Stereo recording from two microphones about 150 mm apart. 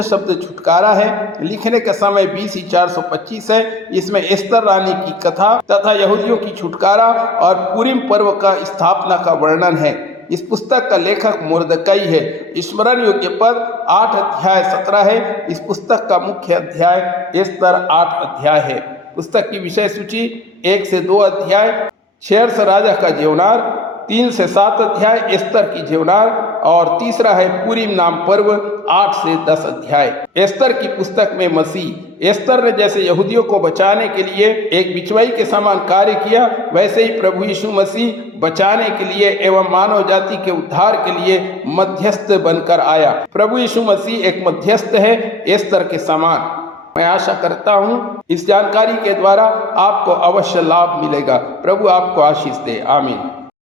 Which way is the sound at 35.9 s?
55° right (ahead or behind).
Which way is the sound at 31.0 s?
55° right (ahead or behind).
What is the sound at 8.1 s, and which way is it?
A man's voice, 20° right (ahead or behind).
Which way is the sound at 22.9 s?
50° right (ahead or behind).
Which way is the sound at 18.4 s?
55° right (ahead or behind).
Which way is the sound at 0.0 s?
20° right (ahead or behind).